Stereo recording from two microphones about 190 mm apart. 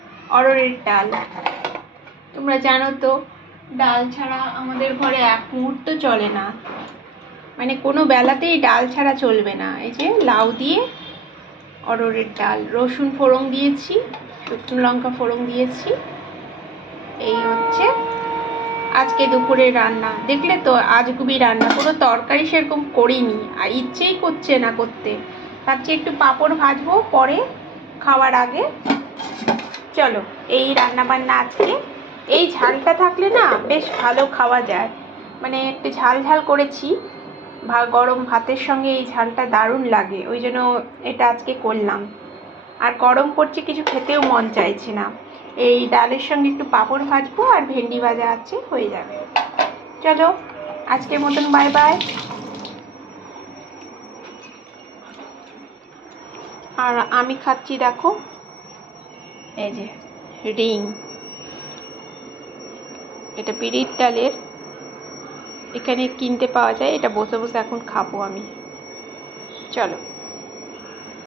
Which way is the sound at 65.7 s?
Centre (ahead or behind).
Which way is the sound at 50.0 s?
15° right (ahead or behind).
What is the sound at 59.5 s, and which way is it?
A woman's voice, 5° left (ahead or behind).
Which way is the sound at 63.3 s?
Centre (ahead or behind).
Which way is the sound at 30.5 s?
10° right (ahead or behind).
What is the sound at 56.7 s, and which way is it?
A woman's voice, 5° left (ahead or behind).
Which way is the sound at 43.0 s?
5° right (ahead or behind).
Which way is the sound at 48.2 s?
20° right (ahead or behind).